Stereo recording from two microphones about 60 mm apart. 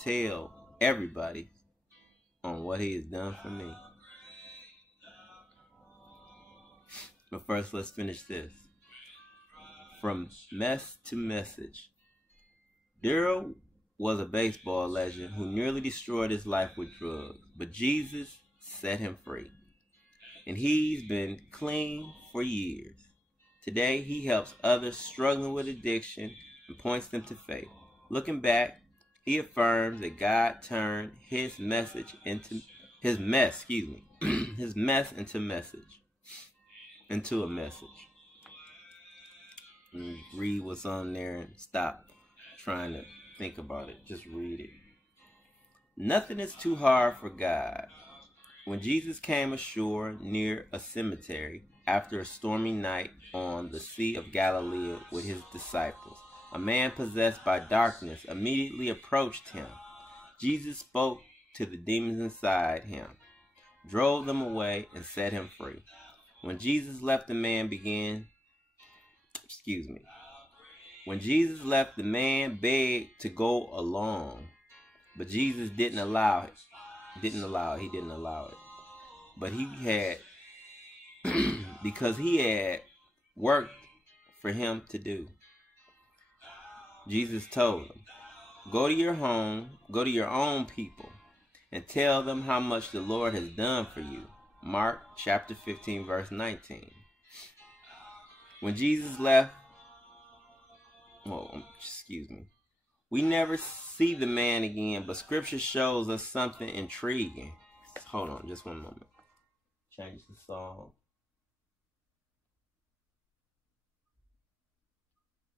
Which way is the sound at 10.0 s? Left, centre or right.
Centre.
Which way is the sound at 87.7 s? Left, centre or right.
Centre.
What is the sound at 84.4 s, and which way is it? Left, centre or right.
Speech, centre.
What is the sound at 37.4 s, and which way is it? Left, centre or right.
Music, centre.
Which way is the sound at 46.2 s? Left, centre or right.
Centre.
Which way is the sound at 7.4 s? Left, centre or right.
Centre.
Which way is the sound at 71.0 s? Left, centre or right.
Centre.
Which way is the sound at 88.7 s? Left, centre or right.
Centre.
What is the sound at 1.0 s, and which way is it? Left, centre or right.
Speech, centre.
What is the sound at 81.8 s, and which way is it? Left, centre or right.
Speech, centre.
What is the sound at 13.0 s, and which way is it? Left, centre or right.
Speech, centre.